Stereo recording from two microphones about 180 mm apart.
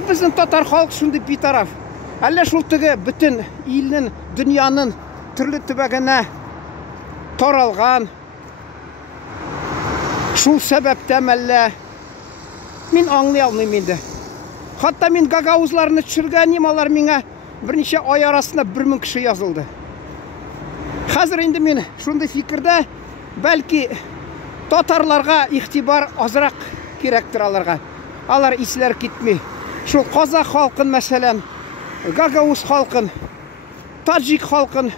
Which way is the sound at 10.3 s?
50° left (ahead or behind).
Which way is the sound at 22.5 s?
40° left (ahead or behind).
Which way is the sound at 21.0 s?
40° left (ahead or behind).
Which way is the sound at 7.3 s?
40° left (ahead or behind).